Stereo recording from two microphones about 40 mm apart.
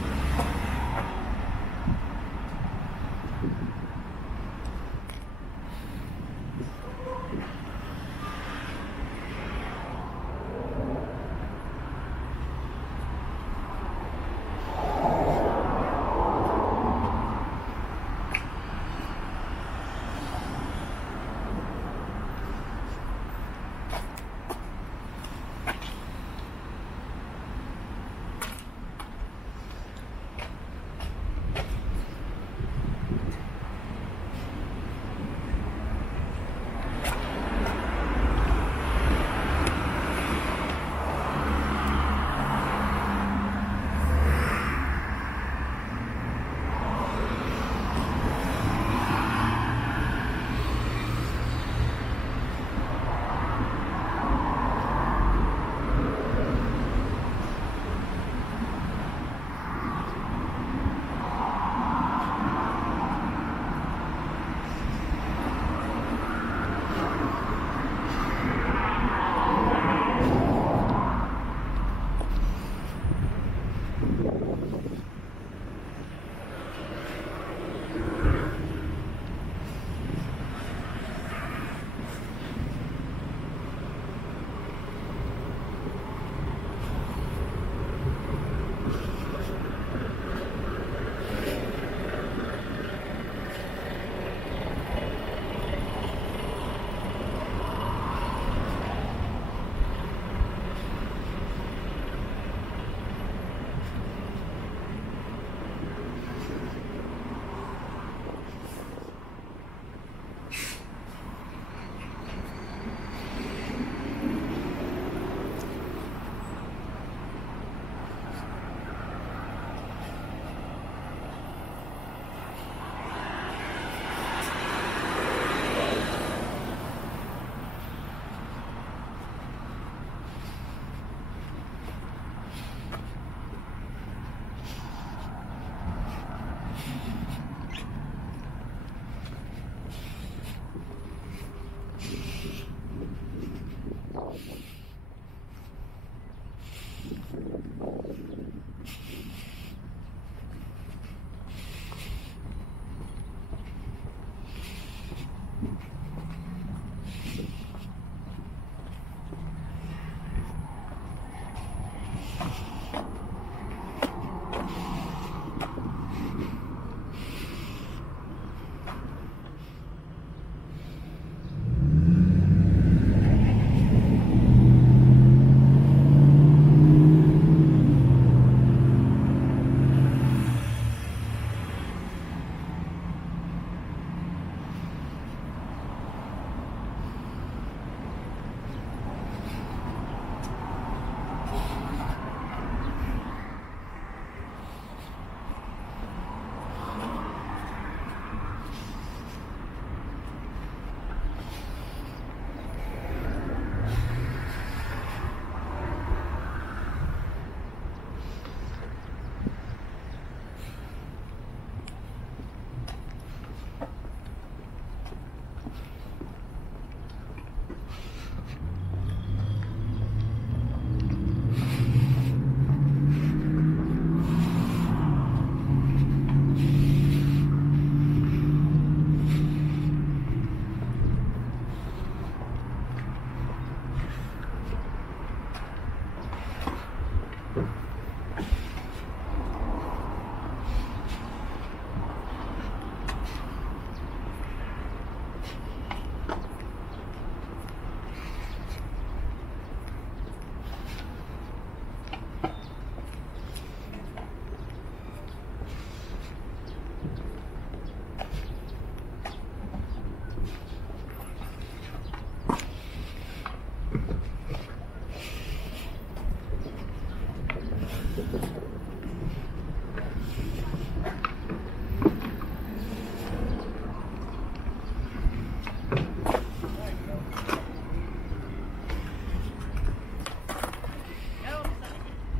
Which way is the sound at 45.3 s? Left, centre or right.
Centre.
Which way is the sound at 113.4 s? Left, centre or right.
Centre.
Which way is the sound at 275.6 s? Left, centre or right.
Centre.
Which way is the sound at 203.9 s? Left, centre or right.
Centre.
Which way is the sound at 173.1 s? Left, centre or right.
Left.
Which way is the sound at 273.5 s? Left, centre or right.
Centre.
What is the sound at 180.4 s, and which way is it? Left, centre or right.
Vehicle, centre.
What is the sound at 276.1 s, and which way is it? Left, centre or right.
Vehicle, centre.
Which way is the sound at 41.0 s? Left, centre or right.
Centre.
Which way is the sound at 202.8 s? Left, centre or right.
Centre.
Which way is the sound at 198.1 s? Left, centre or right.
Centre.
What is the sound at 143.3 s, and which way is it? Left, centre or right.
Vehicle, centre.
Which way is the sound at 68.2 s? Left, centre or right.
Centre.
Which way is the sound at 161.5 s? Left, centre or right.
Centre.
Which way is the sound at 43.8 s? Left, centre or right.
Left.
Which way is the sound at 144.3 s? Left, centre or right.
Centre.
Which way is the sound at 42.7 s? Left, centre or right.
Centre.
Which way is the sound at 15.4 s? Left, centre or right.
Centre.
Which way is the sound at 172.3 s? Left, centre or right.
Right.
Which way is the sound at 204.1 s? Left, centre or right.
Centre.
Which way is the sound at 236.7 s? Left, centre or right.
Centre.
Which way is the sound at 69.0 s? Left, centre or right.
Centre.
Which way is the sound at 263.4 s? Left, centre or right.
Centre.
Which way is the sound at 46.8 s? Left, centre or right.
Centre.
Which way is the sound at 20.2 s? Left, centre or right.
Centre.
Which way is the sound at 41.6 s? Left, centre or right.
Right.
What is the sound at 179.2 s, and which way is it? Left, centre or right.
Vehicle, left.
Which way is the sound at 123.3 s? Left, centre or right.
Centre.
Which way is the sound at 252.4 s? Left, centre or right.
Centre.